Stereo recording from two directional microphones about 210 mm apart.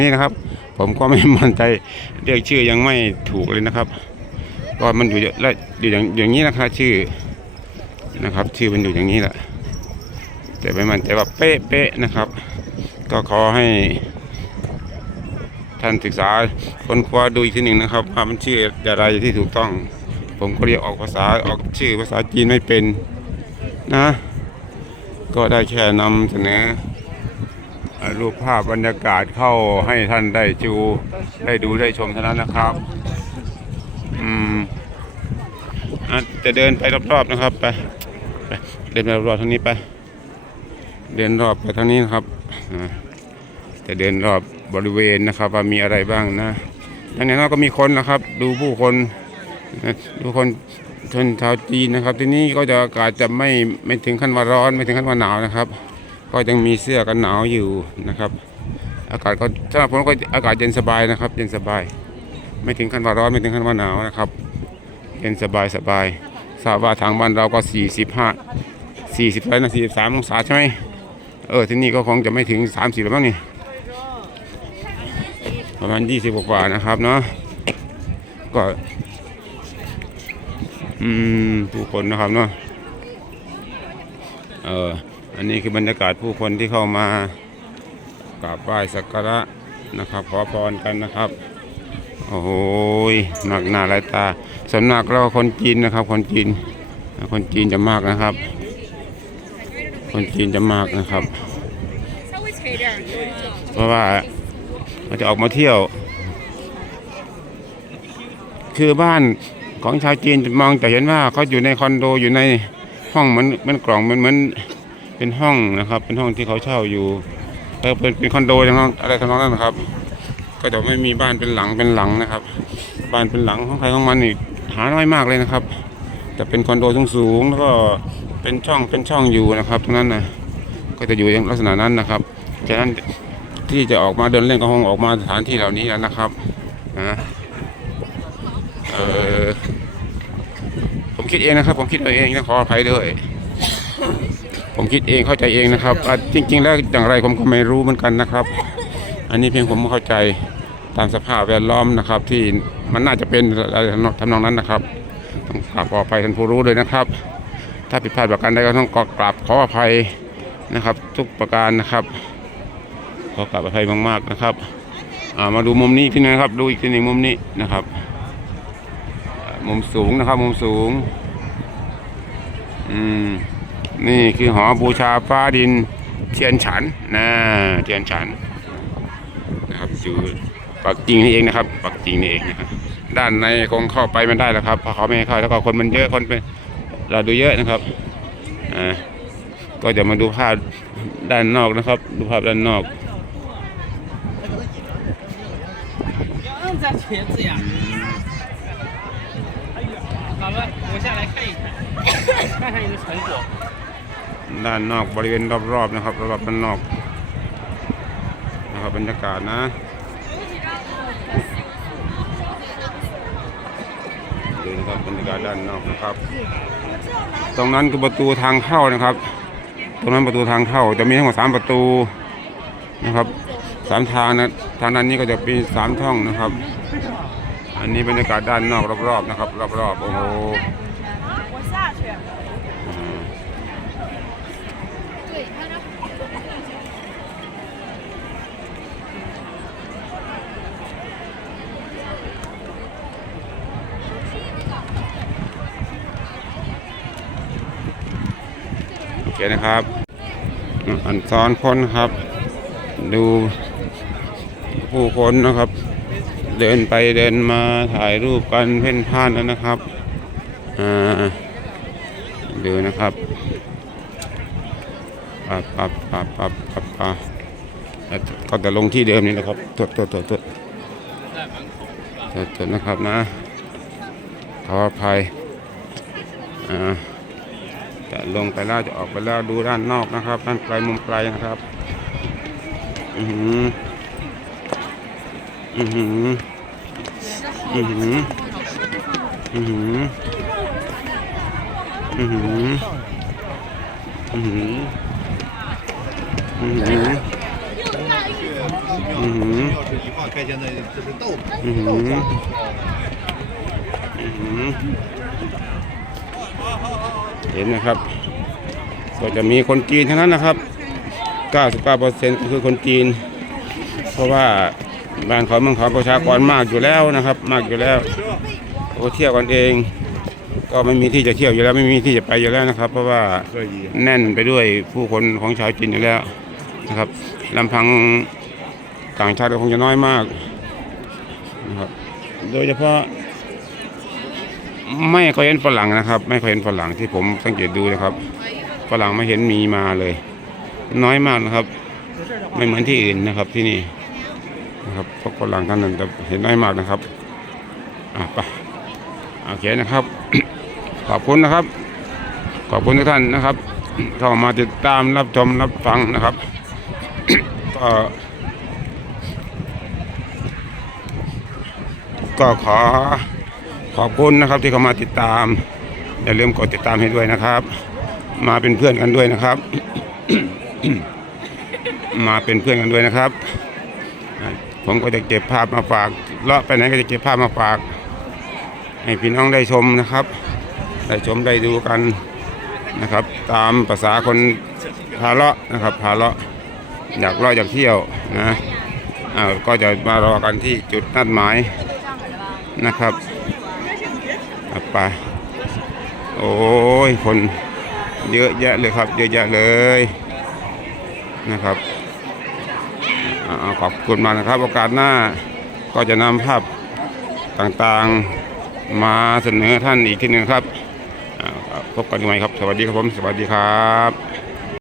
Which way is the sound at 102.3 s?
60° left (ahead or behind).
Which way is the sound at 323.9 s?
15° left (ahead or behind).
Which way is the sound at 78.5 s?
20° left (ahead or behind).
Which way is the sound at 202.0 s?
55° left (ahead or behind).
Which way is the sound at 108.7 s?
20° left (ahead or behind).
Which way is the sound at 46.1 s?
10° left (ahead or behind).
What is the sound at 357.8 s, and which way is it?
A man's voice, 25° left (ahead or behind).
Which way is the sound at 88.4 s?
25° left (ahead or behind).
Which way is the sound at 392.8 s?
15° left (ahead or behind).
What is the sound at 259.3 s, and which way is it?
Speech, 5° left (ahead or behind).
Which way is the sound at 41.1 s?
25° left (ahead or behind).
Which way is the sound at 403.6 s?
15° left (ahead or behind).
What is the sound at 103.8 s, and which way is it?
A man's voice, 10° left (ahead or behind).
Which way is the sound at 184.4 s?
5° left (ahead or behind).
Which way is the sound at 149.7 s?
25° left (ahead or behind).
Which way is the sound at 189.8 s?
15° left (ahead or behind).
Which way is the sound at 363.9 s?
25° left (ahead or behind).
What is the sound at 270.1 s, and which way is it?
Speech, 30° left (ahead or behind).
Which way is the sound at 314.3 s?
25° left (ahead or behind).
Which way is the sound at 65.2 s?
10° left (ahead or behind).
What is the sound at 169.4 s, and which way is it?
Speech, 10° left (ahead or behind).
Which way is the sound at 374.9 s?
15° left (ahead or behind).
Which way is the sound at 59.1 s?
15° left (ahead or behind).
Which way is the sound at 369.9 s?
35° left (ahead or behind).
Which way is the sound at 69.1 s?
10° left (ahead or behind).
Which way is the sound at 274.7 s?
15° left (ahead or behind).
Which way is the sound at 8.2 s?
10° left (ahead or behind).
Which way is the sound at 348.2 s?
10° left (ahead or behind).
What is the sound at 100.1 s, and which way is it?
Speech, 25° left (ahead or behind).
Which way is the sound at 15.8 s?
5° left (ahead or behind).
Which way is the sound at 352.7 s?
5° left (ahead or behind).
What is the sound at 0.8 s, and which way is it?
Speech, 25° left (ahead or behind).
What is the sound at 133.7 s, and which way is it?
Speech, 25° left (ahead or behind).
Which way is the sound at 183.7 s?
20° left (ahead or behind).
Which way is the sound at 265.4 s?
10° left (ahead or behind).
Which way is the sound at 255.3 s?
25° left (ahead or behind).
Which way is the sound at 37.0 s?
5° right (ahead or behind).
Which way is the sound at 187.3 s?
5° left (ahead or behind).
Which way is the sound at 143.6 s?
60° left (ahead or behind).